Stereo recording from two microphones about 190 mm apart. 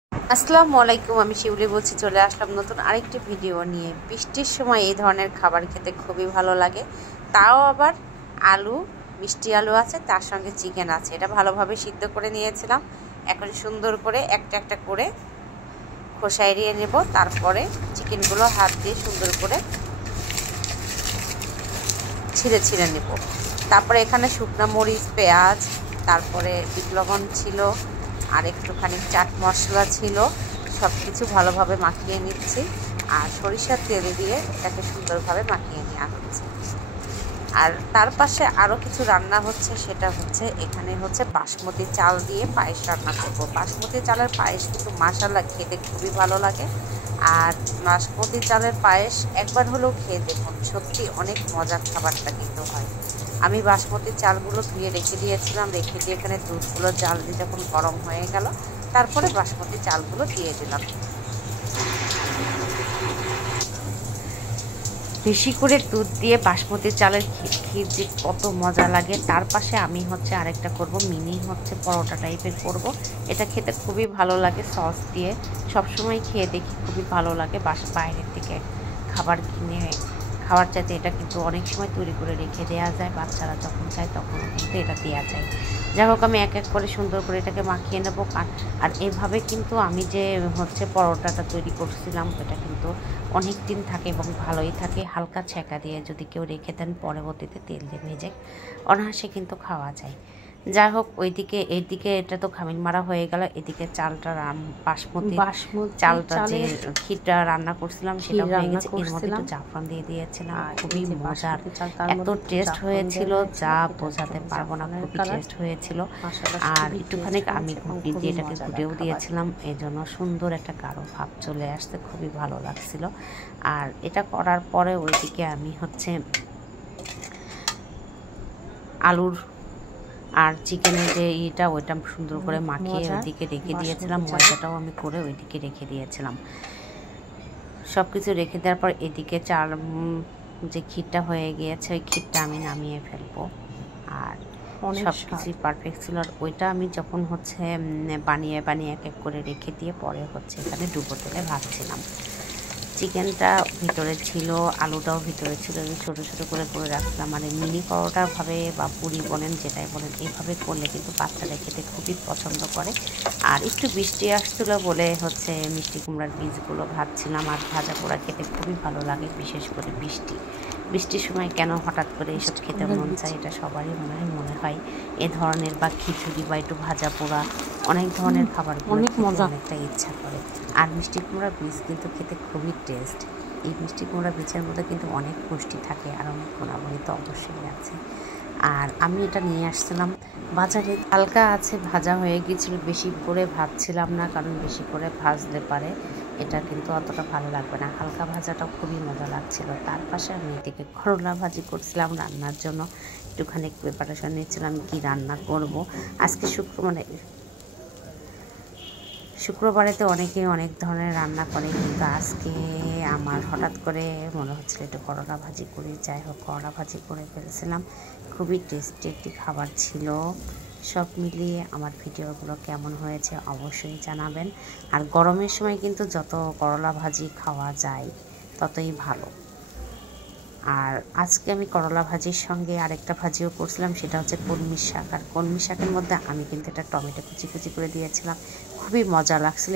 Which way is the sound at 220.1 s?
40° right (ahead or behind).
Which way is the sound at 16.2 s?
20° right (ahead or behind).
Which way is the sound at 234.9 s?
35° right (ahead or behind).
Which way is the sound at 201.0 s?
25° right (ahead or behind).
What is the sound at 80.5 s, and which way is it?
A woman's voice, 5° right (ahead or behind).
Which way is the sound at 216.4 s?
35° right (ahead or behind).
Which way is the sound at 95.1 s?
5° right (ahead or behind).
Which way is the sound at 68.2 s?
15° right (ahead or behind).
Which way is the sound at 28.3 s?
20° right (ahead or behind).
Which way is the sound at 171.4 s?
10° right (ahead or behind).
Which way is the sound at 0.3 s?
20° right (ahead or behind).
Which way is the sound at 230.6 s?
30° right (ahead or behind).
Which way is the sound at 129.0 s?
5° right (ahead or behind).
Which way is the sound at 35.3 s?
20° right (ahead or behind).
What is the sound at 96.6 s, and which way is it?
A woman's voice, 5° right (ahead or behind).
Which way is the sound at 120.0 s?
5° right (ahead or behind).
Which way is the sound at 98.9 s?
5° right (ahead or behind).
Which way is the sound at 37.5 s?
20° right (ahead or behind).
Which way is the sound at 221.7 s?
35° right (ahead or behind).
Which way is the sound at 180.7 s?
15° right (ahead or behind).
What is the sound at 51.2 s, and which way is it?
Speech, 15° right (ahead or behind).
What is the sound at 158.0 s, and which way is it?
A woman's voice, 10° right (ahead or behind).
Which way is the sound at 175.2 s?
10° right (ahead or behind).